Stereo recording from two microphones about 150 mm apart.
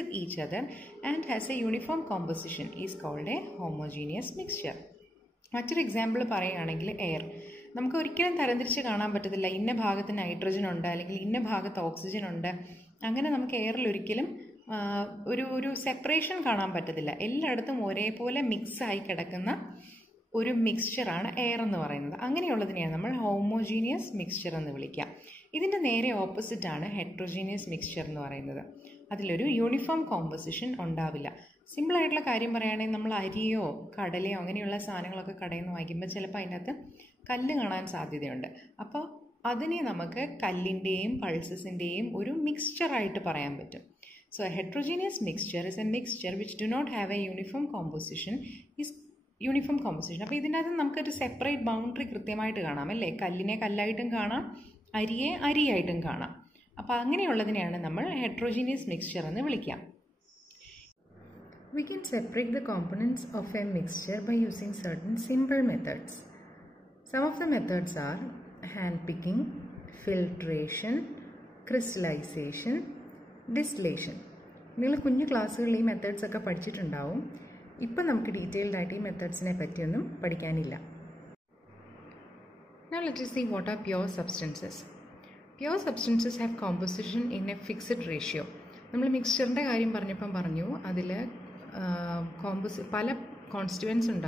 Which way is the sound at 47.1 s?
10° left (ahead or behind).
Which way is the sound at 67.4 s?
20° left (ahead or behind).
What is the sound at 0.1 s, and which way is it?
A woman's voice, 10° left (ahead or behind).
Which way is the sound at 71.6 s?
15° left (ahead or behind).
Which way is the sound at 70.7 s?
15° left (ahead or behind).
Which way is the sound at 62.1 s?
20° left (ahead or behind).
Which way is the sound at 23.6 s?
15° left (ahead or behind).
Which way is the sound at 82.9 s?
5° left (ahead or behind).